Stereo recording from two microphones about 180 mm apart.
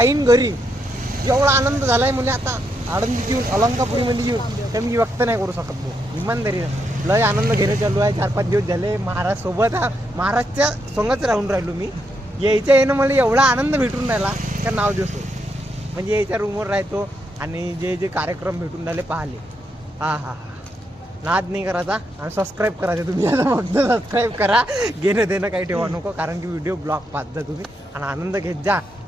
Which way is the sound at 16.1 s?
10° right (ahead or behind).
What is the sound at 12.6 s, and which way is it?
Speech, 10° right (ahead or behind).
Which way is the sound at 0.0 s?
20° right (ahead or behind).